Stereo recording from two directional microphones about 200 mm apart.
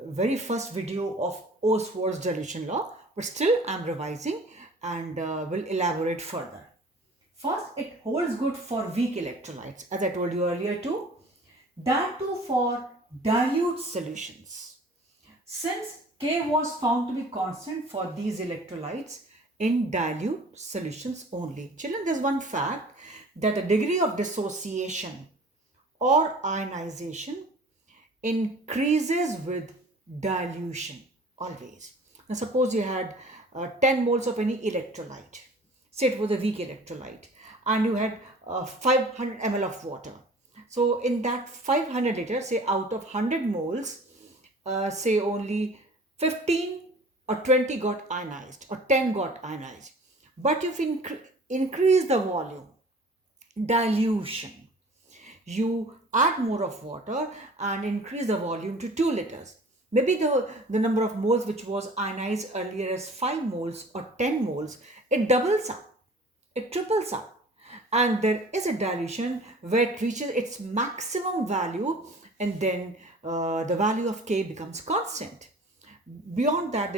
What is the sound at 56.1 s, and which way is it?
Speech, 35° right (ahead or behind).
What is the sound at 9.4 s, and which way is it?
Speech, 35° right (ahead or behind).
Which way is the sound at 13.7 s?
35° right (ahead or behind).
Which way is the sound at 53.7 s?
30° right (ahead or behind).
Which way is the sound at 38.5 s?
35° right (ahead or behind).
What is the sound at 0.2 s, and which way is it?
Speech, 35° right (ahead or behind).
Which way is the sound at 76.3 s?
35° right (ahead or behind).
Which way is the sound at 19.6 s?
35° right (ahead or behind).